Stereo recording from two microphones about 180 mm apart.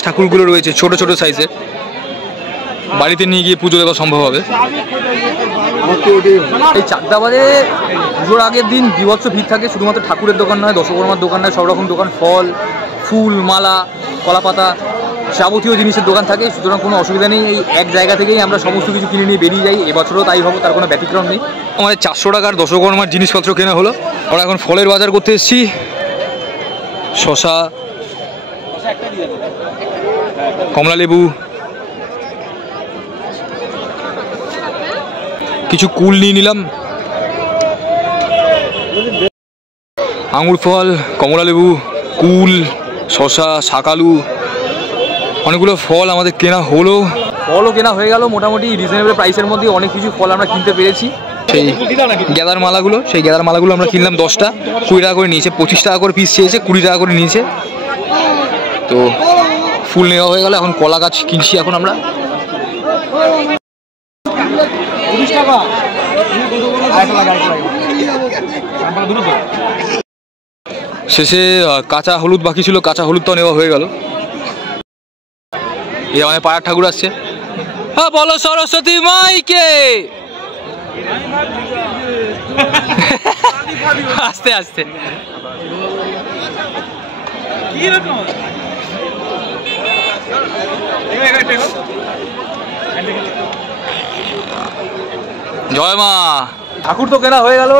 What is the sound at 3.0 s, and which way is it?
A man's voice, 30° left (ahead or behind).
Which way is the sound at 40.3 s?
25° left (ahead or behind).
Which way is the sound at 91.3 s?
60° left (ahead or behind).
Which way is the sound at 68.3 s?
55° left (ahead or behind).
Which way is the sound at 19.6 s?
20° left (ahead or behind).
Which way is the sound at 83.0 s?
25° left (ahead or behind).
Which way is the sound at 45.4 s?
30° left (ahead or behind).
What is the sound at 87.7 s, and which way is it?
A man's voice, 90° left.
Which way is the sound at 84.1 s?
30° left (ahead or behind).